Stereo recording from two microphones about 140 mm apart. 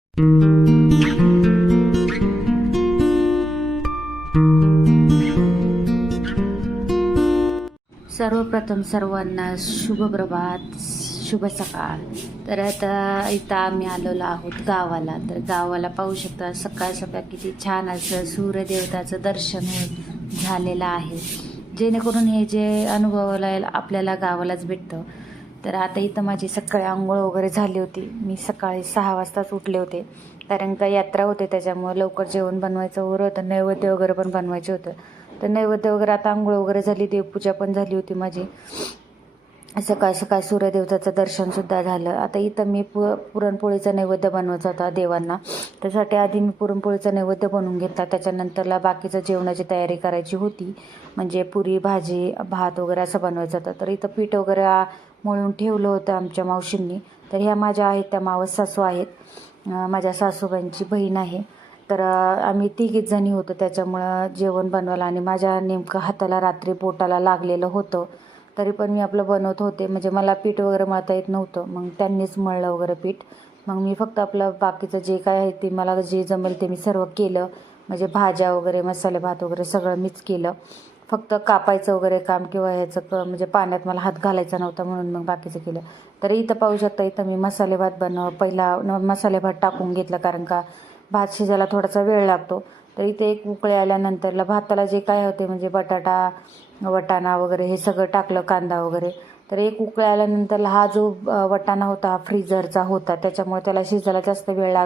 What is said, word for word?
सर्वप्रथम सर्वांना शुभ प्रभात, शुभ सकाळ. तर आता इथं आम्ही आलेलो आहोत गावाला. तर गावाला पाहू शकता सकाळ सकाळ किती छान असं सूर्यदेवताचं दर्शन झालेलं आहे, जेणेकरून हे जे अनुभवायला आपल्याला गावालाच भेटतं. तर आता इथं माझी सकाळी आंघोळ वगैरे झाली होती. मी सकाळी सहा वाजताच उठले होते, कारण का यात्रा होते त्याच्यामुळे लवकर जेवण बनवायचं वगैरे होतं, नैवेद्य वगैरे पण बनवायचं होतं. तर नैवेद्य वगैरे आता आंघोळ वगैरे झाली, देवपूजा पण झाली होती माझी. सकाळ सकाळ सूर्यदेवताचं दर्शनसुद्धा झालं. आता इथं मी पु पुरणपोळीचा नैवेद्य बनवायचा होता देवांना, त्यासाठी आधी मी पुरणपोळीचा नैवेद्य बनवून घेतला. त्याच्यानंतरला बाकीचं जेवणाची तयारी करायची होती, म्हणजे पुरी भाजी भात वगैरे असं बनवायचं होतं. तर इथं पीठ वगैरे मळून ठेवलं होतं आमच्या मावशींनी. तर ह्या माझ्या आहेत त्या मावस सासू आहेत, माझ्या सासूबाईंची बहीण आहे. तर आम्ही तिघीच जणी होतो, त्याच्यामुळं जेवण बनवायला आणि माझ्या नेमकं हाताला रात्री पोटाला लागलेलं होतं, तरी पण मी आपलं बनवत होते. म्हणजे मला पीठ वगैरे मळता येत नव्हतं, मग त्यांनीच मळलं वगैरे पीठ. मग मी फक्त आपलं बाकीचं जे काय आहे ते मला जे जमेल ते मी सर्व केलं, म्हणजे भाज्या वगैरे मसाले भात वगैरे सगळं मीच केलं. फक्त कापायचं वगैरे काम किंवा ह्याचं क म्हणजे पाण्यात मला हात घालायचा नव्हता, म्हणून मग बाकीचं केलं. तर इथं पाहू शकता इथं मी मसाले भात बनव पहिला मसाले भात टाकून घेतला, कारण का भात शिजायला थोडासा वेळ लागतो. तर इथे एक उकळी आल्यानंतरला भाताला जे काय होते म्हणजे बटाटा वटाणा वगैरे हे सगळं टाकलं, कांदा वगैरे. तर एक उकळी आल्यानंतरला हा जो वटाणा होता हा फ्रीजरचा होता, त्याच्यामुळे त्याला शिजायला जास्त वेळ लाग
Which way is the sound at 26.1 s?
15° left (ahead or behind).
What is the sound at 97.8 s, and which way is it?
Speech, 25° left (ahead or behind).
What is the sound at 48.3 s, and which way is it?
A woman's voice, 25° left (ahead or behind).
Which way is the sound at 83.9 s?
25° left (ahead or behind).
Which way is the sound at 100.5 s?
30° left (ahead or behind).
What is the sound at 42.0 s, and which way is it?
A woman's voice, 20° left (ahead or behind).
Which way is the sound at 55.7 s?
5° left (ahead or behind).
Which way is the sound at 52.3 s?
10° left (ahead or behind).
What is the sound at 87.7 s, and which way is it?
Speech, 25° left (ahead or behind).